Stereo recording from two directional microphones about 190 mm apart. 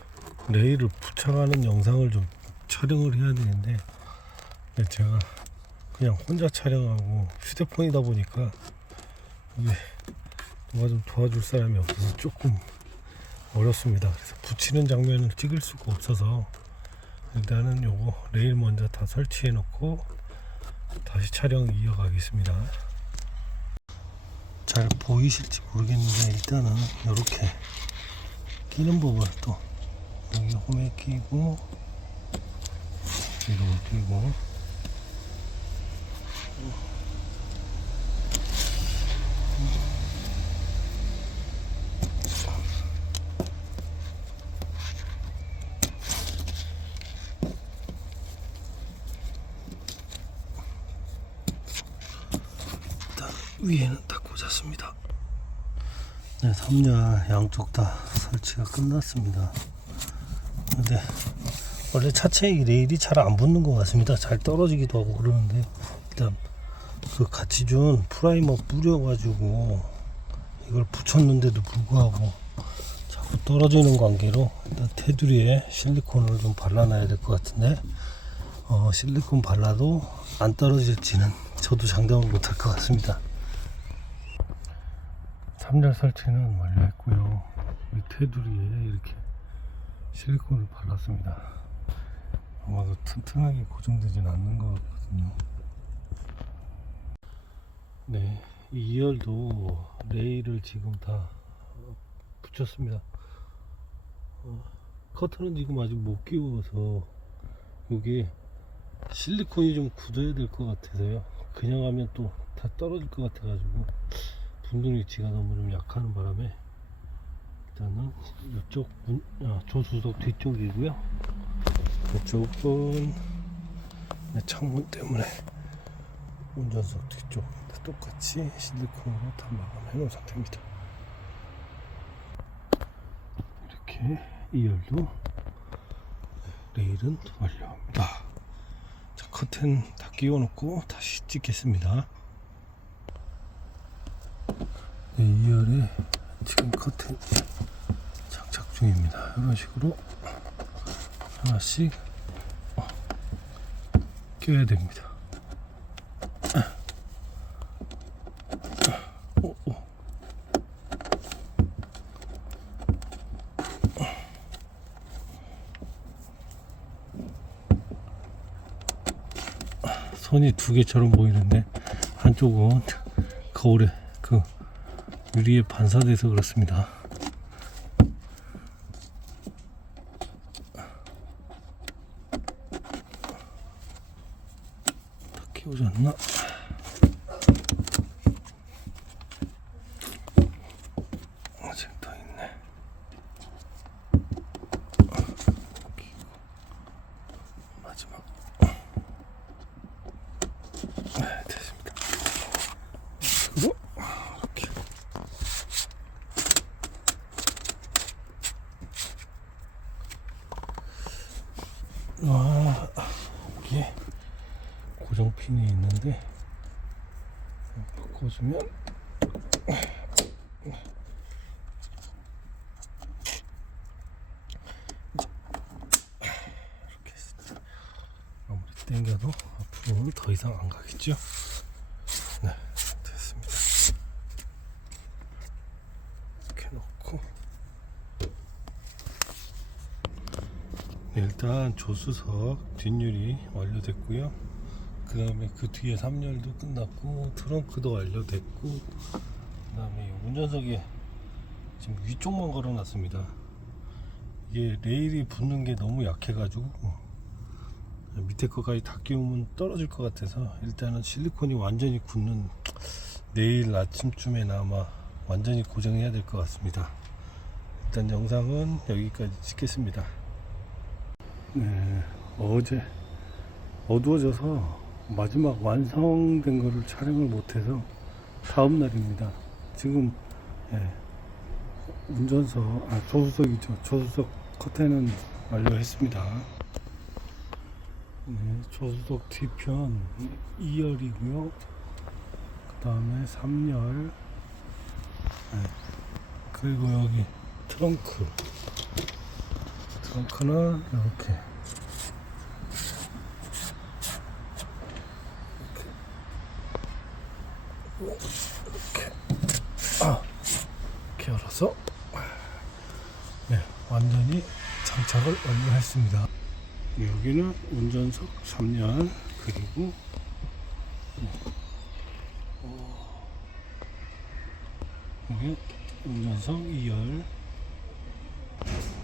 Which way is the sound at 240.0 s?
30° left (ahead or behind).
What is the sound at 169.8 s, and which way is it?
Speech, centre (ahead or behind).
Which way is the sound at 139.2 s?
Centre (ahead or behind).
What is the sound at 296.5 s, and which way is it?
Speech, 20° right (ahead or behind).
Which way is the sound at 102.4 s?
20° right (ahead or behind).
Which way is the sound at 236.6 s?
65° right (ahead or behind).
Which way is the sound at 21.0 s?
10° left (ahead or behind).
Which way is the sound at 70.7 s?
15° right (ahead or behind).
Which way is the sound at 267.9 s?
15° right (ahead or behind).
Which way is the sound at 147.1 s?
15° right (ahead or behind).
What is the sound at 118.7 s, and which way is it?
Speech, 30° right (ahead or behind).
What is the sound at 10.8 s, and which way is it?
Speech, 15° left (ahead or behind).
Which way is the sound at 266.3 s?
15° right (ahead or behind).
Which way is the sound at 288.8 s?
5° right (ahead or behind).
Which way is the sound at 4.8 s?
5° left (ahead or behind).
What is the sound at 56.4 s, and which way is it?
Speech, 10° right (ahead or behind).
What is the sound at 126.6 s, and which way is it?
Speech, 15° left (ahead or behind).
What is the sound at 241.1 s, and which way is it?
A man's voice, centre (ahead or behind).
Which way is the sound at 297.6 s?
35° right (ahead or behind).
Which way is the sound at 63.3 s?
15° right (ahead or behind).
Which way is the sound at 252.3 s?
Centre (ahead or behind).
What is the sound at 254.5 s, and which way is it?
Speech, 10° right (ahead or behind).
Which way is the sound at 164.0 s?
Centre (ahead or behind).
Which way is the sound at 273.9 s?
10° right (ahead or behind).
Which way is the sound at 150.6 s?
10° right (ahead or behind).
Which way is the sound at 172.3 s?
Centre (ahead or behind).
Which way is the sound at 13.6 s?
15° left (ahead or behind).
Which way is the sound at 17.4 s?
15° left (ahead or behind).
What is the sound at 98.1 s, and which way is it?
Speech, 20° right (ahead or behind).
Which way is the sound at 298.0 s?
55° right (ahead or behind).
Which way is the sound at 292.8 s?
15° right (ahead or behind).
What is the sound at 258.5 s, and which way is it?
Speech, 10° right (ahead or behind).